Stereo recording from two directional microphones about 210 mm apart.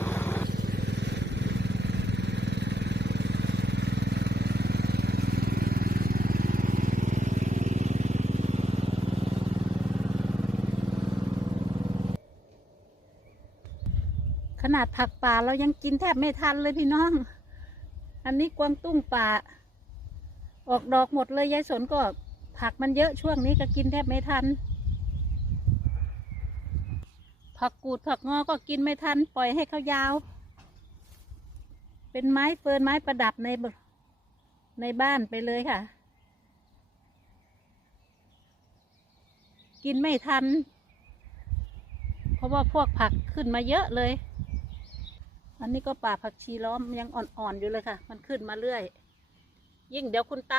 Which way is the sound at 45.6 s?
10° right (ahead or behind).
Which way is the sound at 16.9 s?
15° right (ahead or behind).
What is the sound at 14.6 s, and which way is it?
Speech, 10° right (ahead or behind).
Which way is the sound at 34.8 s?
10° right (ahead or behind).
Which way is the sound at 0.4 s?
45° right (ahead or behind).